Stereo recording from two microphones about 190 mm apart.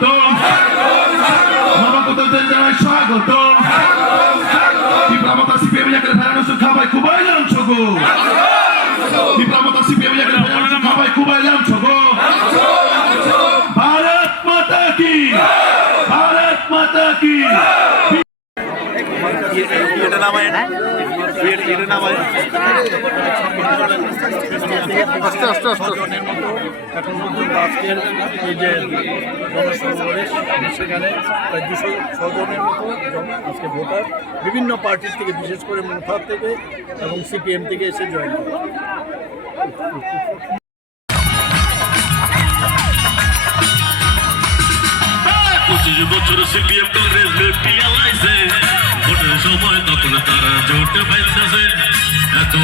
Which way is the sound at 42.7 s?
25° right (ahead or behind).